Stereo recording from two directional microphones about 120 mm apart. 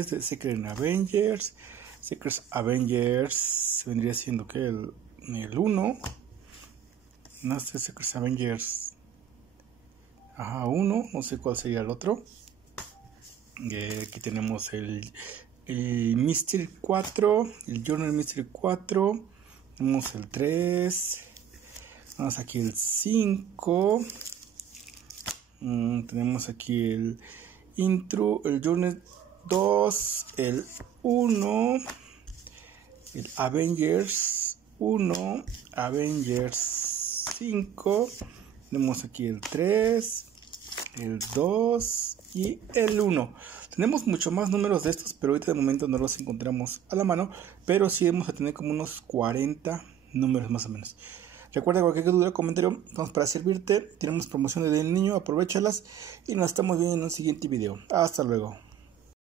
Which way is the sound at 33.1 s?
15° right (ahead or behind).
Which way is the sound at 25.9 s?
25° right (ahead or behind).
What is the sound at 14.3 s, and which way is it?
Speech, 10° right (ahead or behind).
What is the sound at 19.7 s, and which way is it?
Speech, 15° right (ahead or behind).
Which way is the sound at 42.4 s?
20° right (ahead or behind).